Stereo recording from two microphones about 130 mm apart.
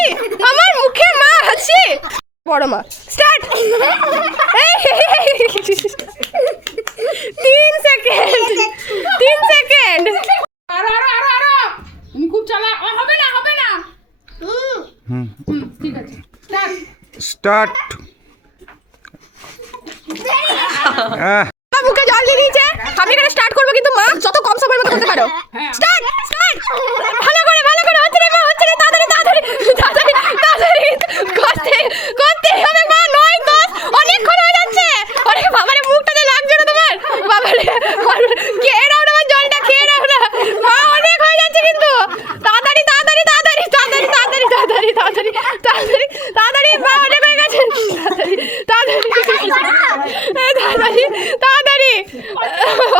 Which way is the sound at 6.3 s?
15° right (ahead or behind).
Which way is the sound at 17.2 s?
10° left (ahead or behind).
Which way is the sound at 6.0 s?
35° right (ahead or behind).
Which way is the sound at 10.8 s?
50° left (ahead or behind).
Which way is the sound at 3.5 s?
40° right (ahead or behind).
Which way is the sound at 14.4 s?
50° left (ahead or behind).